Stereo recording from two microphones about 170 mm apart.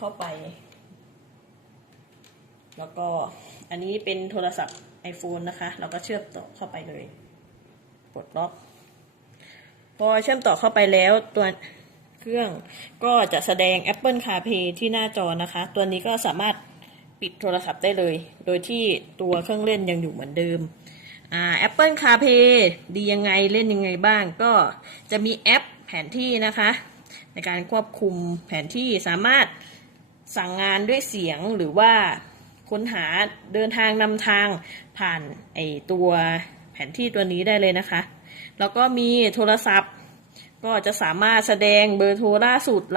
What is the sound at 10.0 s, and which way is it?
A woman's voice, 85° right.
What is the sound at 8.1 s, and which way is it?
Speech, 70° right (ahead or behind).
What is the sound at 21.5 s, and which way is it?
A woman's voice, 80° right.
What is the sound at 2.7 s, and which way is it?
Speech, 55° right (ahead or behind).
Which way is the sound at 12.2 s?
55° right (ahead or behind).